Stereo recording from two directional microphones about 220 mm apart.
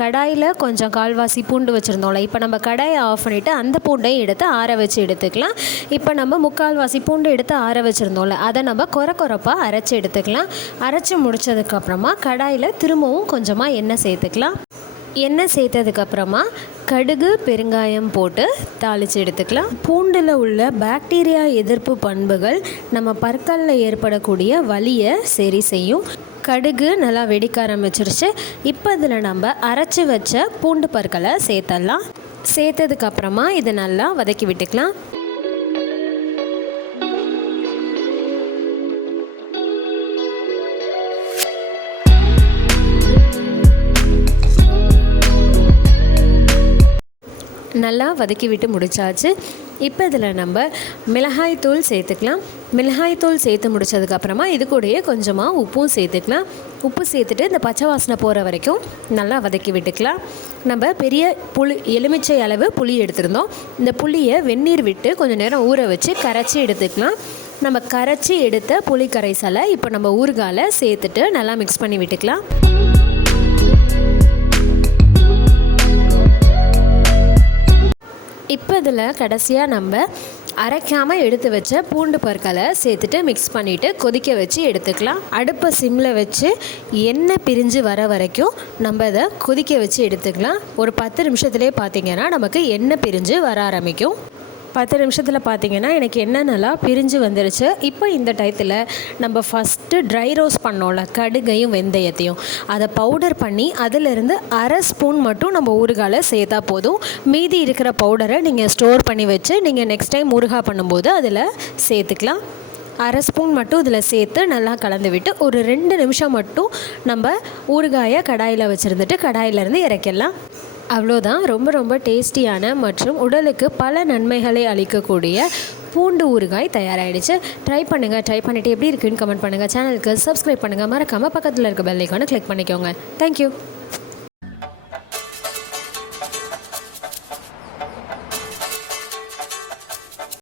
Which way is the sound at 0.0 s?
50° left (ahead or behind).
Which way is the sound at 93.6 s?
50° left (ahead or behind).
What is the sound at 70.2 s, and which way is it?
A woman's voice, 50° left (ahead or behind).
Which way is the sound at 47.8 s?
50° left (ahead or behind).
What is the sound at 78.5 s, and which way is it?
A woman's voice, 50° left (ahead or behind).